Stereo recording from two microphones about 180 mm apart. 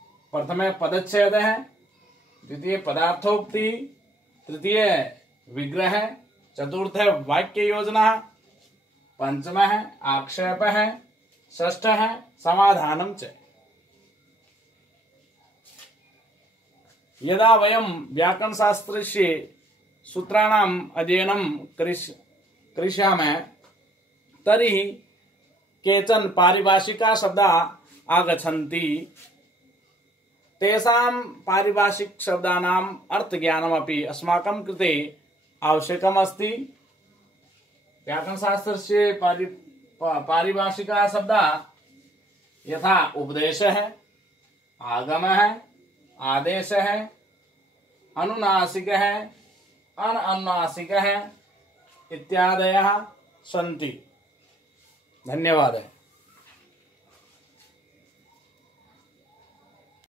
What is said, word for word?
प्रथमे पदच्छेदः, द्वितीय पदार्थोक्ति, तृतीय विग्रह, चतुर्थ वाक्य योजना, पंचमः आक्षेपः, षष्ठः समाधानं च। यदा वयं व्याकरणशास्त्रस्य सूत्राणाम् अध्ययनं करिष्यामः तर्हि केचन पारिभाषिका शब्दाः आगच्छन्ति। तेषां पारिभाषिक शब्दानाम् अर्थज्ञानमपि अस्माकं कृते आवश्यकम् अस्ति। व्याकरणशास्त्रस्य पारि पारिभाषिका शब्दाः यथा उपदेशः, आगमः, आदेशः, अनुनासिकः, अननुनासिकः इत्यादयः सन्ति। धन्यवादः।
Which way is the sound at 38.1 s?
10° left (ahead or behind).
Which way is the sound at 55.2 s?
15° left (ahead or behind).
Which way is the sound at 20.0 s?
5° left (ahead or behind).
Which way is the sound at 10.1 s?
15° left (ahead or behind).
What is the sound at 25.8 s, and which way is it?
Speech, 25° left (ahead or behind).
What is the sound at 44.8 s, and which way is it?
Speech, 5° left (ahead or behind).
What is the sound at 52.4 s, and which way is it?
Speech, 25° left (ahead or behind).